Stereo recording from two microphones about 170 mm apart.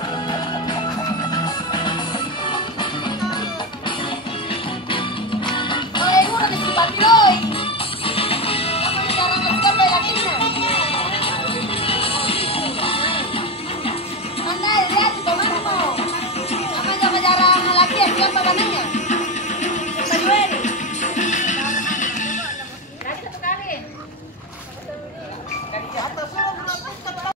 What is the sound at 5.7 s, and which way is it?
Music, 30° left (ahead or behind).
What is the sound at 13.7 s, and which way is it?
Music, 35° left (ahead or behind).